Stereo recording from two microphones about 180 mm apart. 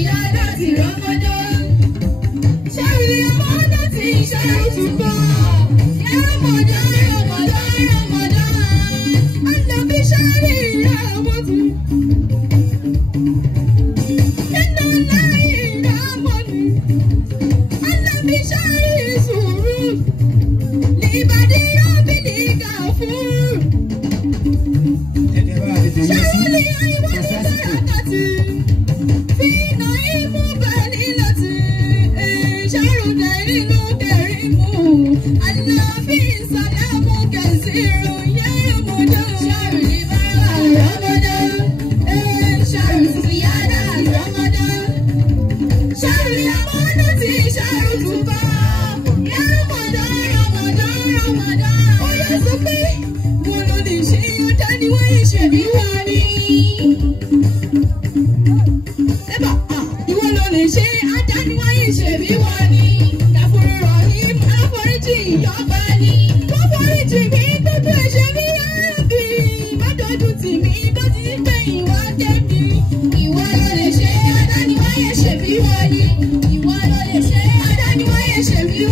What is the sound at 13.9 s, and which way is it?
Music, 25° left (ahead or behind).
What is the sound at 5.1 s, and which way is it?
Music, 20° left (ahead or behind).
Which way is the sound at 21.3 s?
25° left (ahead or behind).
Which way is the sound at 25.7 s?
20° left (ahead or behind).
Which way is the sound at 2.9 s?
10° right (ahead or behind).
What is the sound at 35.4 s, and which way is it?
Music, 25° left (ahead or behind).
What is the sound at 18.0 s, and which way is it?
Music, 25° left (ahead or behind).